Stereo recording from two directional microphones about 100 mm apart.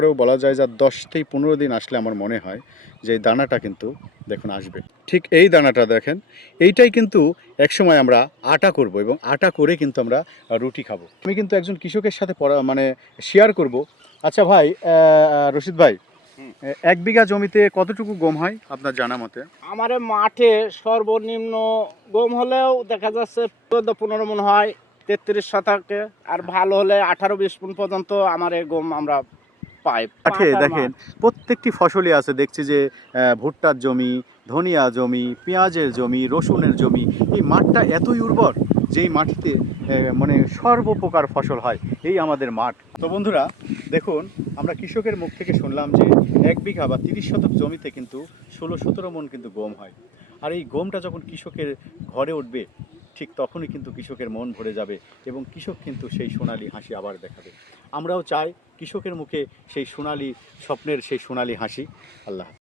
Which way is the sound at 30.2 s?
25° right (ahead or behind).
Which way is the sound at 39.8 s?
55° right (ahead or behind).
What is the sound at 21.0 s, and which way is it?
Speech, 20° left (ahead or behind).